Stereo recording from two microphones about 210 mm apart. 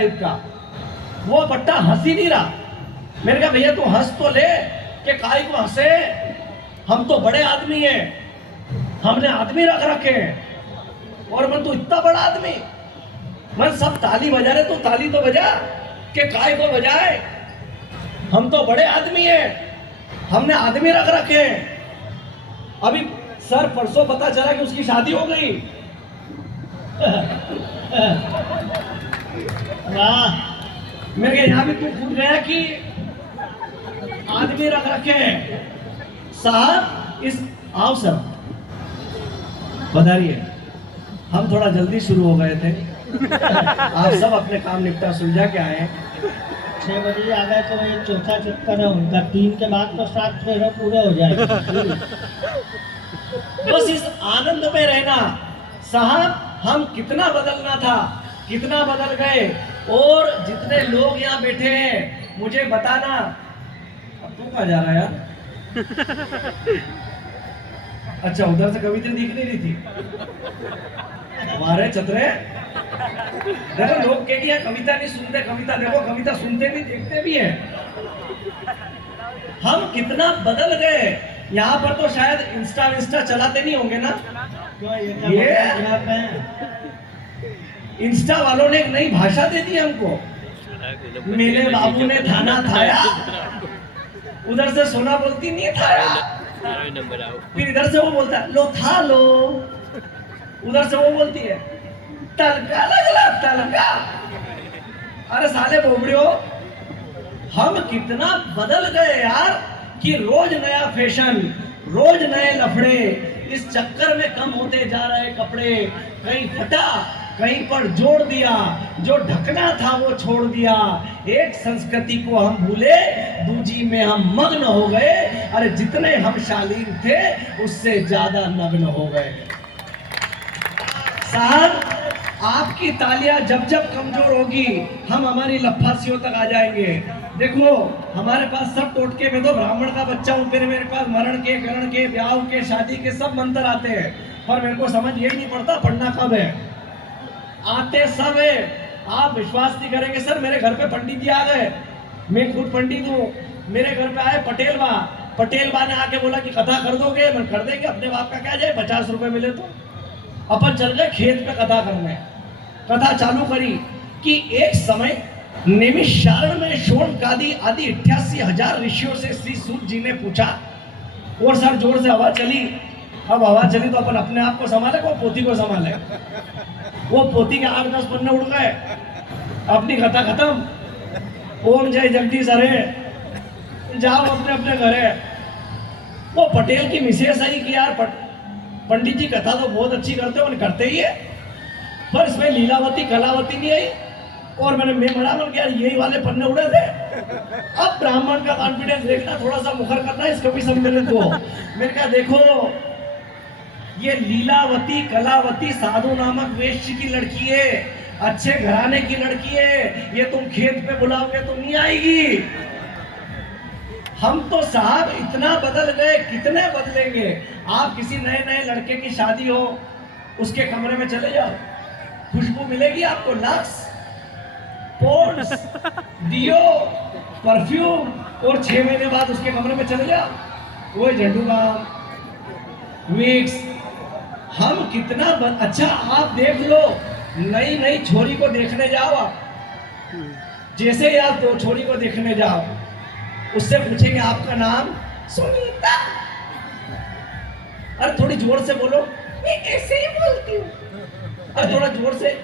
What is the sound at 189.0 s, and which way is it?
A man's voice, 40° right (ahead or behind).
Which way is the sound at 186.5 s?
40° right (ahead or behind).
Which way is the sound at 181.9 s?
40° right (ahead or behind).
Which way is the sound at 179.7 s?
40° right (ahead or behind).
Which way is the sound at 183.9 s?
40° right (ahead or behind).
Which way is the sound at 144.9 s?
45° right (ahead or behind).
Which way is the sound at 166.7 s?
40° right (ahead or behind).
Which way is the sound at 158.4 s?
40° right (ahead or behind).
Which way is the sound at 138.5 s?
50° right (ahead or behind).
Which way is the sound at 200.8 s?
15° right (ahead or behind).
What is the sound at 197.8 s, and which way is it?
A man's voice, 40° right (ahead or behind).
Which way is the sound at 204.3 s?
40° right (ahead or behind).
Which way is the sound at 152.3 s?
45° right (ahead or behind).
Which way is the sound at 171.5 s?
40° right (ahead or behind).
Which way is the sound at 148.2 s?
45° right (ahead or behind).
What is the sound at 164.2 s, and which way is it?
Speech, 40° right (ahead or behind).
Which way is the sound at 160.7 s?
40° right (ahead or behind).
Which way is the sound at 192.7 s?
40° right (ahead or behind).